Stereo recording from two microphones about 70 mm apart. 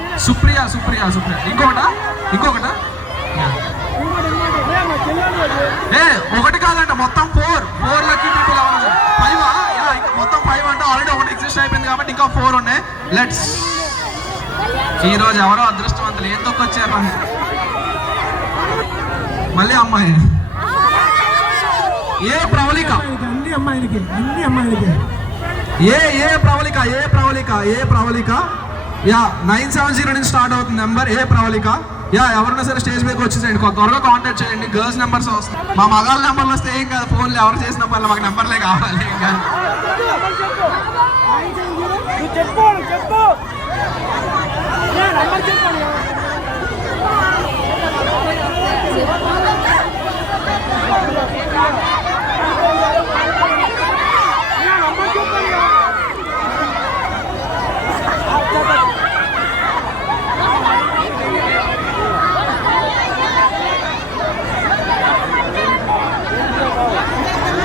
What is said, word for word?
సుప్రియ సుప్రియ సుప్రియ ఇంకొకట ఇంకొకట ఏ ఒకటి కాదంట మొత్తం four four lucky people five మొత్తం ఫైవ్ అంటే ఆల్రెడీ ఒకటి ఎగ్జిస్ట్ అయిపోయింది కాబట్టి ఇంకా ఫోర్ ఉన్నాయి. లెట్స్ ఈ రోజు ఎవరో అదృష్టవంతులు ఏం తొక్కొచ్చారు మళ్ళీ అమ్మాయి ఏ ప్రవళిక అన్ని అమ్మాయిలకి అన్ని అమ్మాయిలకి ఏ ఏ ప్రవళిక ఏ ప్రవళిక ఏ Pravalika yeah nine seven zero నుంచి స్టార్ట్ అవుతుంది నెంబర్ ఏ ప్రవళిక. యా ఎవరైనా సరే స్టేజ్ మీద వచ్చేసేయండి, త్వరగా కాంటాక్ట్ చేయండి. గర్ల్స్ నెంబర్స్ వస్తాయి, మా మగాళ్ళ నెంబర్లు వస్తే ఏం కాదు, ఫోన్లు ఎవరు చేసిన పర్లేదు మాకు నెంబర్లే కావాలి. ఏం కాదు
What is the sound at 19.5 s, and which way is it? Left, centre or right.
A man's voice, left.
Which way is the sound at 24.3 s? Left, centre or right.
Centre.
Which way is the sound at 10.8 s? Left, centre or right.
Centre.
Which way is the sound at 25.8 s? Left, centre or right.
Centre.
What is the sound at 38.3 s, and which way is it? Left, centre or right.
A man's voice, centre.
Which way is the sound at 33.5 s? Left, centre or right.
Centre.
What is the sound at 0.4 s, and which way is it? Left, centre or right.
Speech, left.